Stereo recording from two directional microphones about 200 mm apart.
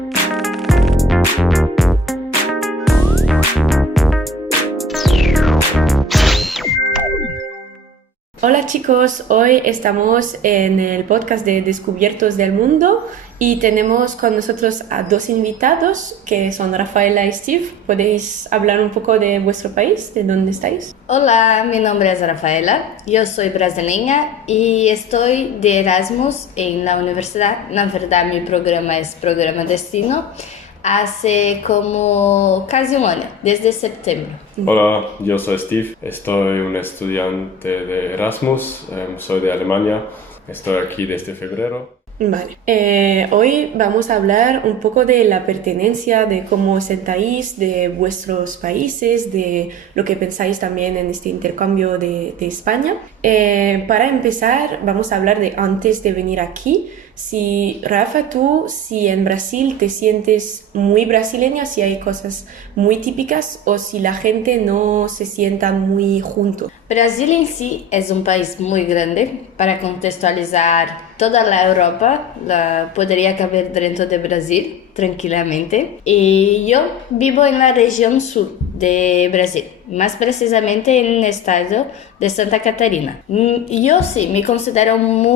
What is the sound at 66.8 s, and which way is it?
A woman's voice, 35° left (ahead or behind).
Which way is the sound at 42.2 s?
40° right (ahead or behind).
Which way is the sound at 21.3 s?
35° left (ahead or behind).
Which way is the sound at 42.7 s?
40° right (ahead or behind).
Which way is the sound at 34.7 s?
10° left (ahead or behind).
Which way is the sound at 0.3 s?
Centre (ahead or behind).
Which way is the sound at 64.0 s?
40° right (ahead or behind).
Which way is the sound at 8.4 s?
40° right (ahead or behind).